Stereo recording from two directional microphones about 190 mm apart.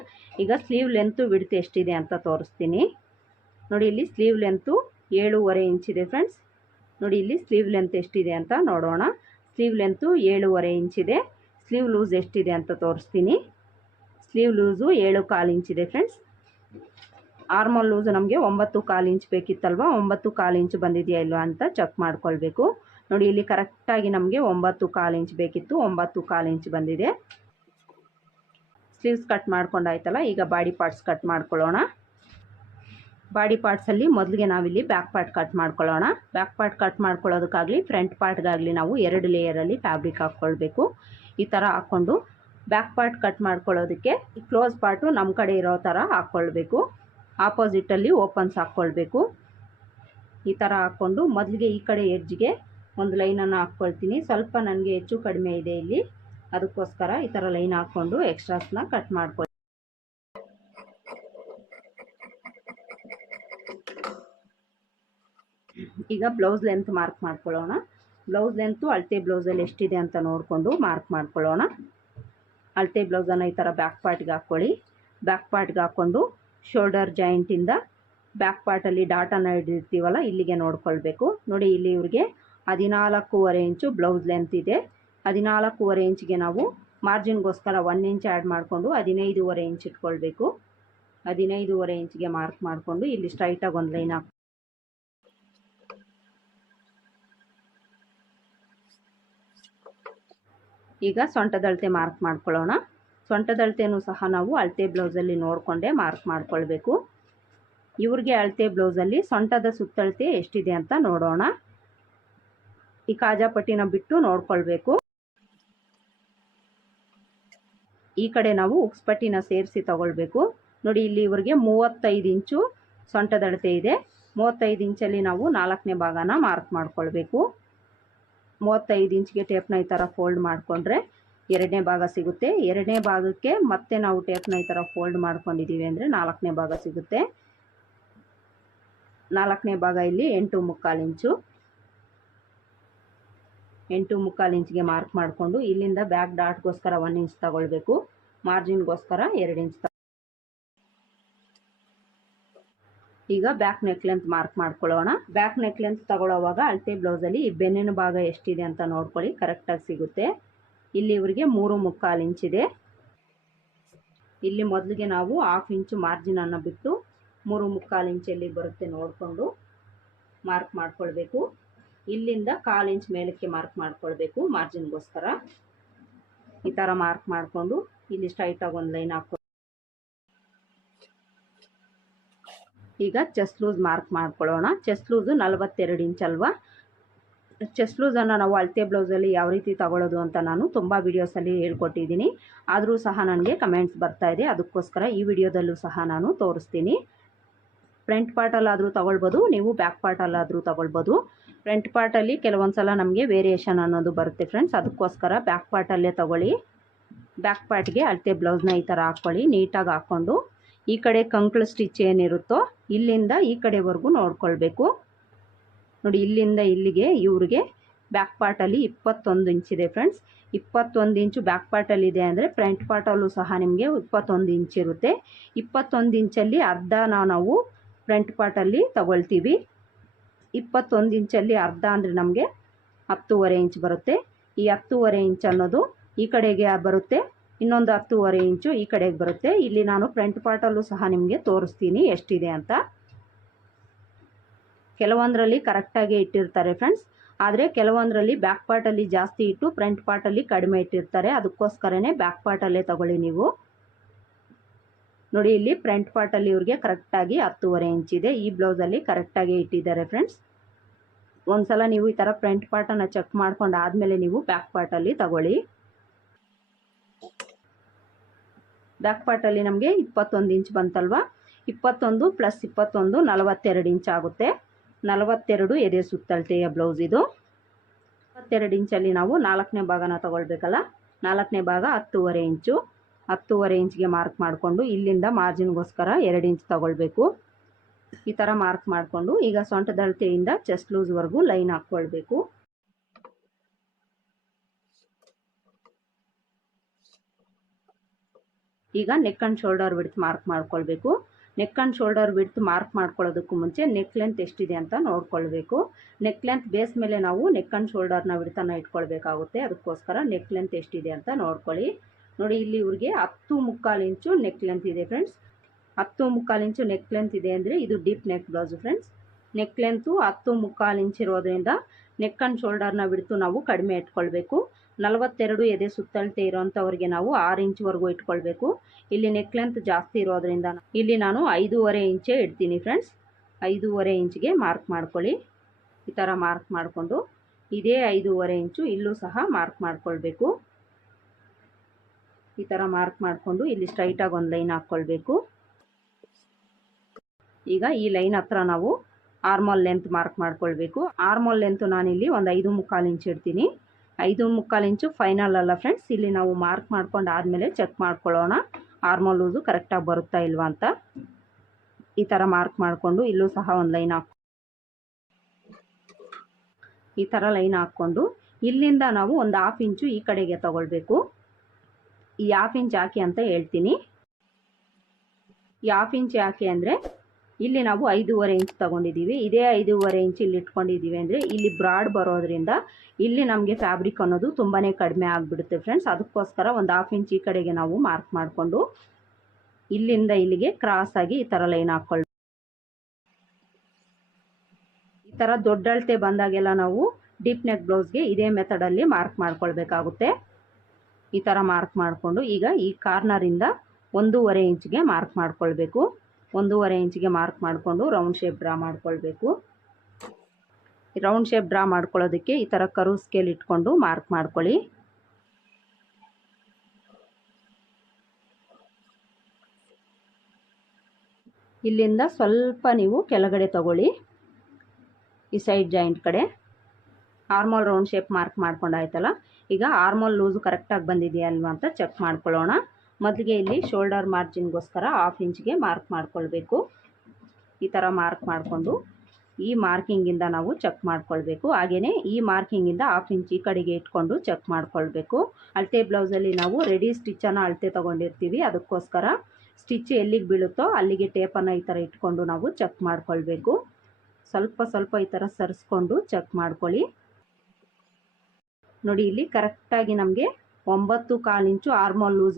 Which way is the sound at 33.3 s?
15° right (ahead or behind).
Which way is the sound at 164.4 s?
25° right (ahead or behind).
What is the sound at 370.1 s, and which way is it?
A woman's voice, 10° right (ahead or behind).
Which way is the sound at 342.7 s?
30° right (ahead or behind).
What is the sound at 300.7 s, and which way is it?
A woman's voice, 15° right (ahead or behind).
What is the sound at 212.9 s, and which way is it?
A woman's voice, 15° right (ahead or behind).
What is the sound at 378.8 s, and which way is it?
A woman's voice, 10° right (ahead or behind).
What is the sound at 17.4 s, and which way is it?
A woman's voice, 10° right (ahead or behind).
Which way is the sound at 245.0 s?
20° right (ahead or behind).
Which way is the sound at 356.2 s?
20° right (ahead or behind).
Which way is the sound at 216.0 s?
25° right (ahead or behind).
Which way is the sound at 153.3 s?
20° right (ahead or behind).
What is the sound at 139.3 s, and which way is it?
Speech, 20° right (ahead or behind).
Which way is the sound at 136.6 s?
Centre (ahead or behind).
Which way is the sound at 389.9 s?
10° right (ahead or behind).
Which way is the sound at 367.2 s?
15° right (ahead or behind).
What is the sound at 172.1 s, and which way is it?
Speech, 30° right (ahead or behind).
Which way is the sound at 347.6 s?
5° right (ahead or behind).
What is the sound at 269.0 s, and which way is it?
Speech, 20° right (ahead or behind).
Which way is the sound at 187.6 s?
5° right (ahead or behind).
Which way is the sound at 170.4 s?
35° right (ahead or behind).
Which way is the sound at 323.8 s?
5° right (ahead or behind).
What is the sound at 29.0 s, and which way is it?
A woman's voice, 5° right (ahead or behind).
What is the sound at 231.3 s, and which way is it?
Speech, 20° right (ahead or behind).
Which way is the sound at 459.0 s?
20° right (ahead or behind).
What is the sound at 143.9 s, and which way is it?
Speech, 40° right (ahead or behind).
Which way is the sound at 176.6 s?
15° right (ahead or behind).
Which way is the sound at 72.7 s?
15° right (ahead or behind).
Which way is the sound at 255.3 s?
15° right (ahead or behind).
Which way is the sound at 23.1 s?
15° right (ahead or behind).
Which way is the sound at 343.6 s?
15° right (ahead or behind).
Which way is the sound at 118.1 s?
5° right (ahead or behind).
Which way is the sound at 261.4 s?
20° right (ahead or behind).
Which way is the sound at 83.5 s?
15° right (ahead or behind).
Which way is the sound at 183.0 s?
15° right (ahead or behind).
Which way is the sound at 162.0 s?
20° right (ahead or behind).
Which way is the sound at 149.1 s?
45° right (ahead or behind).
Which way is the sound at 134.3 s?
Centre (ahead or behind).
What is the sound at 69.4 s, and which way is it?
Speech, 20° right (ahead or behind).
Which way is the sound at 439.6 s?
15° right (ahead or behind).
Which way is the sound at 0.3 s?
5° right (ahead or behind).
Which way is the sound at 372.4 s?
15° right (ahead or behind).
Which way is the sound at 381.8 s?
15° right (ahead or behind).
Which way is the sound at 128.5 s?
15° right (ahead or behind).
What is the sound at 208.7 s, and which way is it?
Speech, 5° right (ahead or behind).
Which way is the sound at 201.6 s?
Centre (ahead or behind).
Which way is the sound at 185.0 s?
5° right (ahead or behind).